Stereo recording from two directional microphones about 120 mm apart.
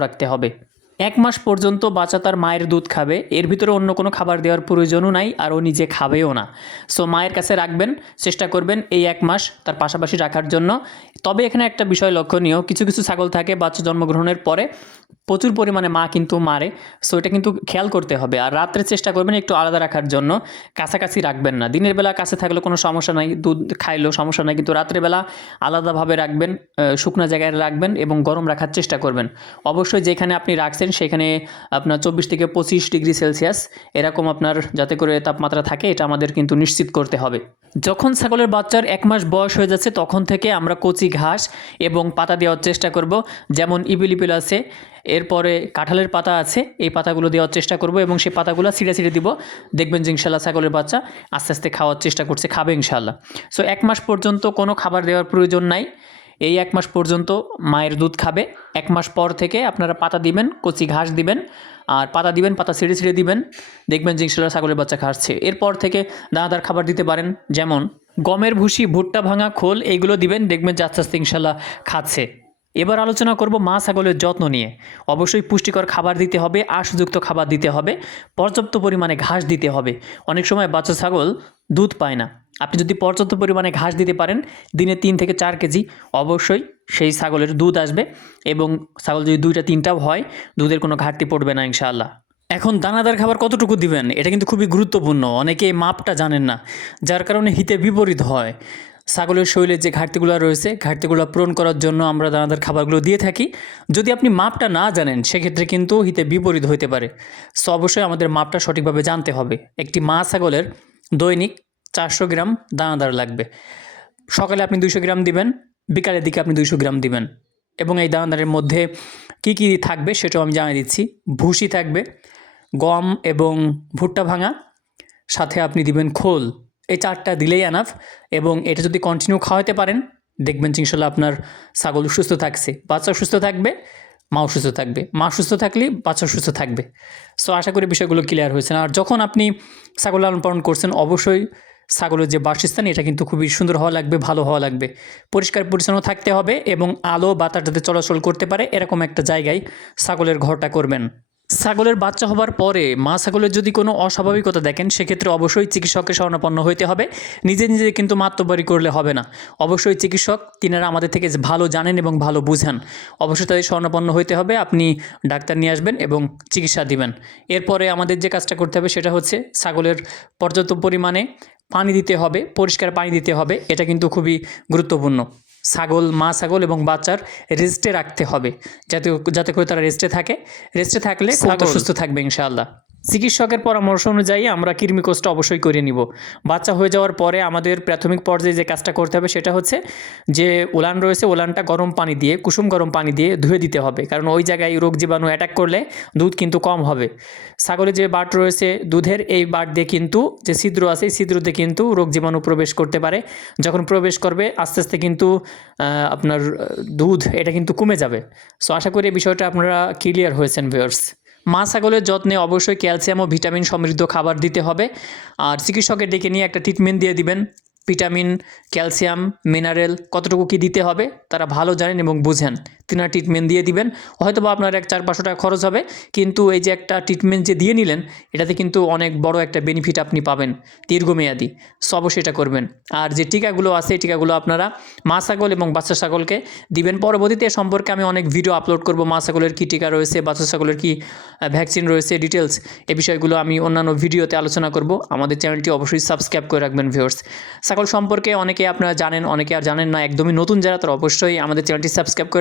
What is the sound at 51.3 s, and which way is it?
Speech, 55° left (ahead or behind).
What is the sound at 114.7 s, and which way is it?
Speech, 40° left (ahead or behind).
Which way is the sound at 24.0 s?
50° left (ahead or behind).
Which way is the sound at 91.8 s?
55° left (ahead or behind).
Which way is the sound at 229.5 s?
35° left (ahead or behind).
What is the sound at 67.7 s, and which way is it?
Speech, 50° left (ahead or behind).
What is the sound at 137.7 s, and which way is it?
Speech, 40° left (ahead or behind).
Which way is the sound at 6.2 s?
45° left (ahead or behind).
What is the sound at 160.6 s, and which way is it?
Speech, 45° left (ahead or behind).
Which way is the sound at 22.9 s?
40° left (ahead or behind).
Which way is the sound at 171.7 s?
40° left (ahead or behind).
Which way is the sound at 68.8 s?
55° left (ahead or behind).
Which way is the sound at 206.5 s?
40° left (ahead or behind).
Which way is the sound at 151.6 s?
65° left (ahead or behind).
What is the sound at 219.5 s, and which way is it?
Speech, 30° left (ahead or behind).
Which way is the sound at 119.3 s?
35° left (ahead or behind).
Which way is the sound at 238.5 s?
40° left (ahead or behind).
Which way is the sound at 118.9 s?
15° left (ahead or behind).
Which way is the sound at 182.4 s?
55° left (ahead or behind).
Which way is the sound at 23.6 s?
70° left (ahead or behind).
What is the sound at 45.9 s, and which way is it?
Speech, 50° left (ahead or behind).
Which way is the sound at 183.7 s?
45° left (ahead or behind).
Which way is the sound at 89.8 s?
60° left (ahead or behind).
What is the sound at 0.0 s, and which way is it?
A woman's voice, 40° left (ahead or behind).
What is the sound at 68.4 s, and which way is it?
Speech, 65° left (ahead or behind).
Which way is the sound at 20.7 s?
55° left (ahead or behind).